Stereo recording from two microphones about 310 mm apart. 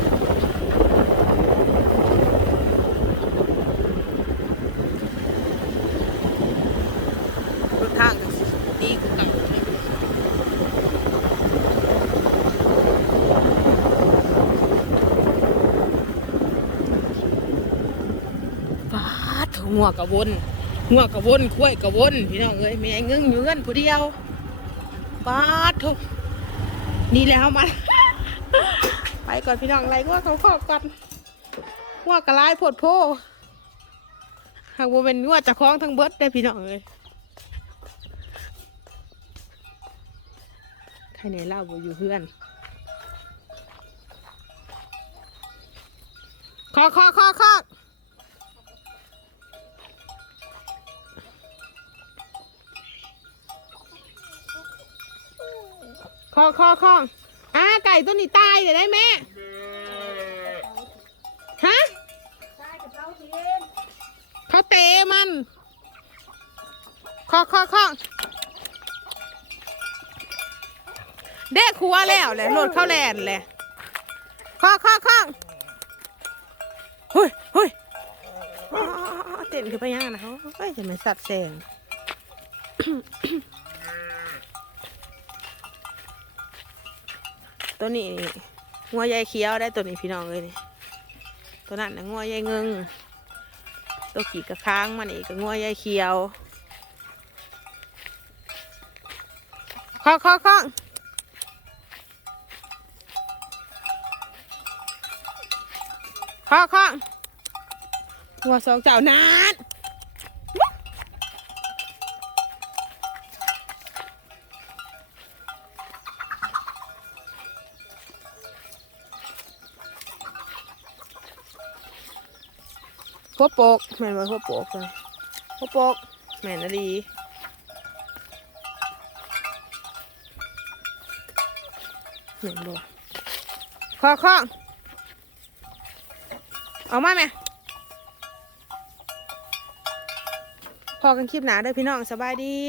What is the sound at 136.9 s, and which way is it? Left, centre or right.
Music, centre.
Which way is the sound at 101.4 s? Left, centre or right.
Centre.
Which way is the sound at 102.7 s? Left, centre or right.
Right.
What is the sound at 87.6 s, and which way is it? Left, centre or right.
Speech, centre.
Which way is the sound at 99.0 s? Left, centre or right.
Centre.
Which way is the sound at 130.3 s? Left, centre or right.
Right.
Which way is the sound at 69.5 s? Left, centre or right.
Centre.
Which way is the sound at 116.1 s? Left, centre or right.
Centre.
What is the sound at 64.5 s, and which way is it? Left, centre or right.
Speech, left.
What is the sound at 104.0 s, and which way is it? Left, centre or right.
Goat, centre.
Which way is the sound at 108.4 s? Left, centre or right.
Right.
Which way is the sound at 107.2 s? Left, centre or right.
Centre.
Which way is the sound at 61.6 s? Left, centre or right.
Left.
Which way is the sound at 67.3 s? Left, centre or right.
Centre.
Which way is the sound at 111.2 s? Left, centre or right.
Left.